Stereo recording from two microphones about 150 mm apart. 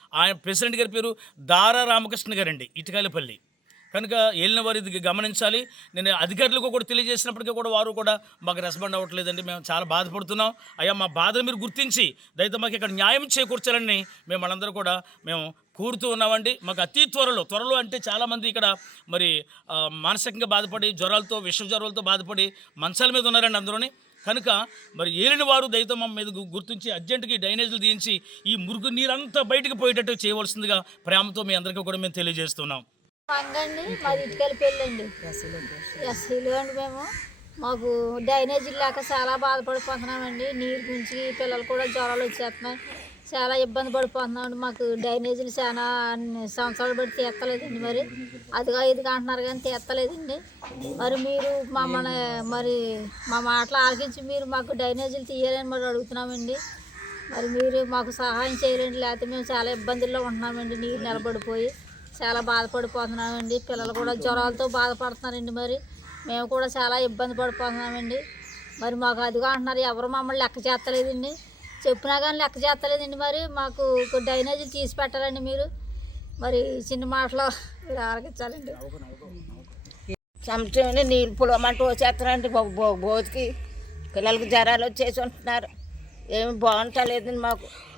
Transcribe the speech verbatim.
ఆయన ప్రెసిడెంట్ గారి పేరు దారా రామకృష్ణ గారండి, ఇటుకాయలపల్లి. కనుక ఏలిన వారు ఇది గమనించాలి. నేను అధికారులకు కూడా తెలియజేసినప్పటికీ కూడా వారు కూడా మాకు రెస్పాండ్ అవ్వట్లేదండి. మేము చాలా బాధపడుతున్నాం. అయ్యా మా బాధను మీరు గుర్తించి దయతో మాకు ఇక్కడ న్యాయం చేకూర్చాలని మేము మనందరూ కూడా మేము కోరుతూ ఉన్నామండి. మాకు అతి త్వరలో త్వరలో అంటే చాలామంది ఇక్కడ మరి మానసికంగా బాధపడి జ్వరాలతో విష జ్వరాలతో బాధపడి మంచాల మీద ఉన్నారండి అందరూని. కనుక మరి ఏలిన వారు దయతో మా మీద గుర్తించి అర్జెంటుగా డ్రైనేజీలు తీయించి ఈ మురుగు నీరంతా బయటకు పోయేటట్టు చేయవలసిందిగా ప్రేమతో మీ అందరికీ కూడా మేము తెలియజేస్తున్నాం. అండి మాది ఇటుకలపల్లి అండి, ఎస్సీలో అండి. మేము మాకు డ్రైనేజీలు లేక చాలా బాధపడిపోతున్నామండి. నీరు గురించి పిల్లలు కూడా జ్వరాలు వచ్చేస్తున్నాయి, చాలా ఇబ్బంది పడిపోతున్నామండి. మాకు డ్రైనేజీలు చాలా సంవత్సరాలు బట్టి తీర్చలేదండి. మరి అదిగా ఇదిగా అంటున్నారు కానీ తీర్చలేదండి. మరి మీరు మమ్మల్ని మరి మా మాటలు ఆలకించి మీరు మాకు డ్రైనేజీలు తీయాలని మరి అడుగుతున్నామండి. మరి మీరు మాకు సహాయం చేయాలండి, లేకపోతే మేము చాలా ఇబ్బందుల్లో ఉంటున్నామండి. నీరు నిలబడిపోయి చాలా బాధపడిపోతున్నామండి. పిల్లలు కూడా జ్వరాలతో బాధపడుతున్నారండి. మరి మేము కూడా చాలా ఇబ్బంది పడిపోతున్నామండి. మరి మాకు అదిగా అంటున్నారు, ఎవరు మమ్మల్ని లెక్క చేస్తలేదండి. చెప్పినా కానీ లెక్క చేస్తలేదండి. మరి మాకు డ్రైనేజీలు తీసి పెట్టాలండి. మీరు మరి చిన్న మాటలో మీరు ఆలకించాలండి. సంవత్సరం నీళ్ళు పులమంటూ వచ్చేస్తున్నారండి బోతికి. పిల్లలకి జ్వరాలు వచ్చేసి ఉంటున్నారు. ఏమి బాగుంటలేదండి మాకు.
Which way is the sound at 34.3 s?
35° left (ahead or behind).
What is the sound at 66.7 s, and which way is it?
Speech, 30° left (ahead or behind).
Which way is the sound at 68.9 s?
25° left (ahead or behind).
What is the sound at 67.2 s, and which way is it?
Speech, 5° right (ahead or behind).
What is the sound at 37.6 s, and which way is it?
A man's voice, 5° left (ahead or behind).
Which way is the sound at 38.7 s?
5° left (ahead or behind).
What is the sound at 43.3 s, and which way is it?
A woman's voice, 30° left (ahead or behind).